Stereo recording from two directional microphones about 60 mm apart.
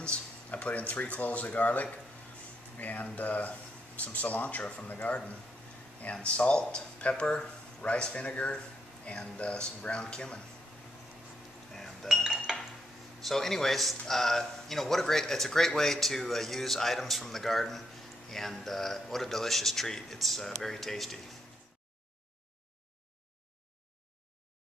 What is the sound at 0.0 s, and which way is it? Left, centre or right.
Speech, centre.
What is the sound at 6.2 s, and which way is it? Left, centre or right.
Speech, centre.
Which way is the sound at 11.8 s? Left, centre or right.
Centre.